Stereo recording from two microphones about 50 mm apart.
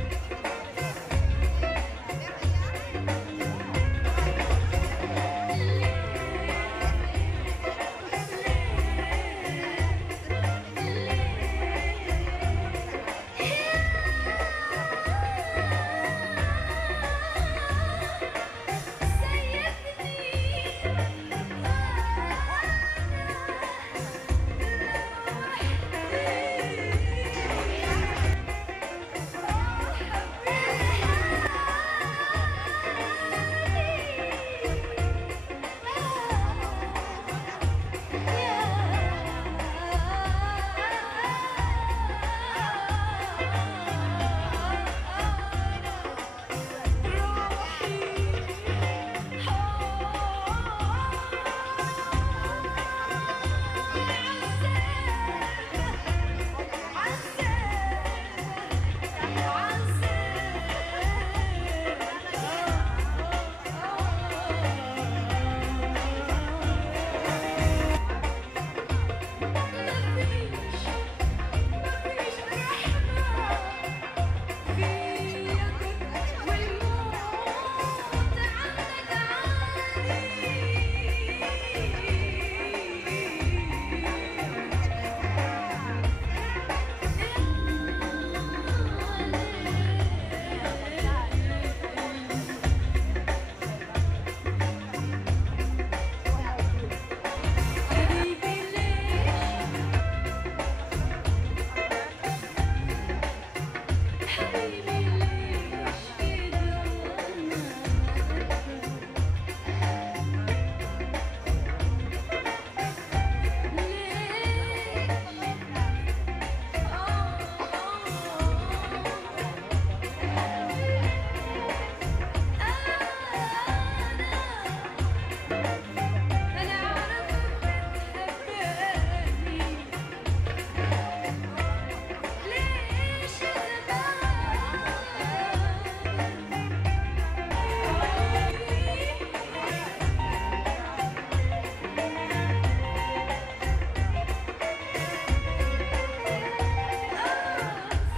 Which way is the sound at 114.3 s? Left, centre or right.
Right.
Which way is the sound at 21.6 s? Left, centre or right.
Centre.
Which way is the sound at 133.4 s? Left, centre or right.
Centre.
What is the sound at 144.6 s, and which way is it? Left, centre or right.
Music, centre.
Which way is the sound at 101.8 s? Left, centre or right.
Centre.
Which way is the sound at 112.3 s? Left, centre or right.
Centre.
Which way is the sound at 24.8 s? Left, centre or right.
Centre.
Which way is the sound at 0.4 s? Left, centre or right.
Centre.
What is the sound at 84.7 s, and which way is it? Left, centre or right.
Music, centre.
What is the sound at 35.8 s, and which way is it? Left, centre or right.
Music, centre.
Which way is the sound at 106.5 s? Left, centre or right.
Centre.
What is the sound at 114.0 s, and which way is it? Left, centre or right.
Music, centre.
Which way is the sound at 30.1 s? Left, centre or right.
Centre.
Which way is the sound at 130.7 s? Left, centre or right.
Centre.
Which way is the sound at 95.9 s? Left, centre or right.
Centre.